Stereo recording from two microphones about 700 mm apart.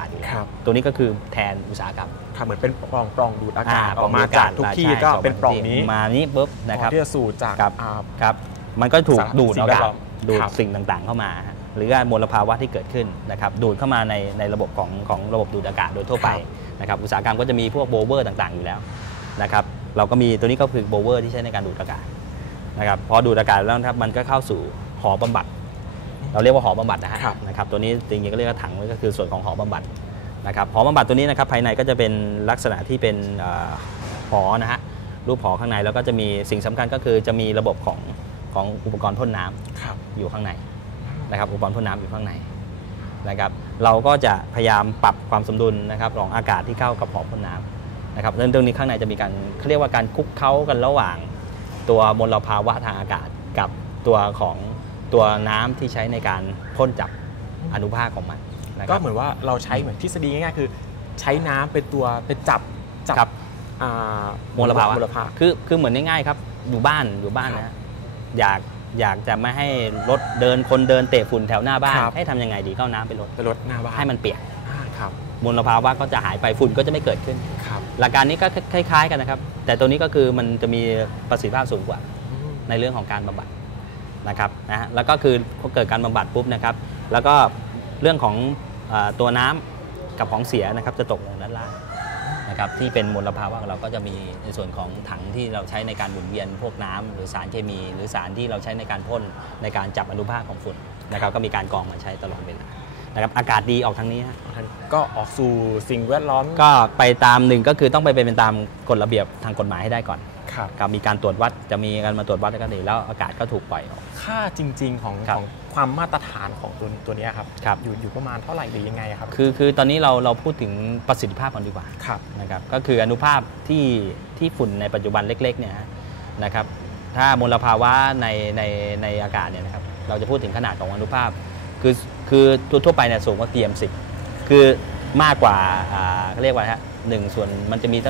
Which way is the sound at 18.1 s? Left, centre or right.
Right.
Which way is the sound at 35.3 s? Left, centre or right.
Right.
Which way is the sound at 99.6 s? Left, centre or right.
Right.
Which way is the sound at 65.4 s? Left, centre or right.
Right.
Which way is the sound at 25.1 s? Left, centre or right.
Right.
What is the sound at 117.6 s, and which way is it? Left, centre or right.
Speech, right.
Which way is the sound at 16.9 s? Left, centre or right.
Right.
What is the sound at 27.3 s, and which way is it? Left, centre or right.
Speech, left.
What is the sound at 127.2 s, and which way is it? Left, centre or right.
Speech, right.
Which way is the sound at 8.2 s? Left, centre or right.
Right.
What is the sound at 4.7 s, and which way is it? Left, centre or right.
Speech, left.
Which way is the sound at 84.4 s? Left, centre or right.
Right.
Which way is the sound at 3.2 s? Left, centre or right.
Left.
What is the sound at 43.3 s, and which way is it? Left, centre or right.
Speech, right.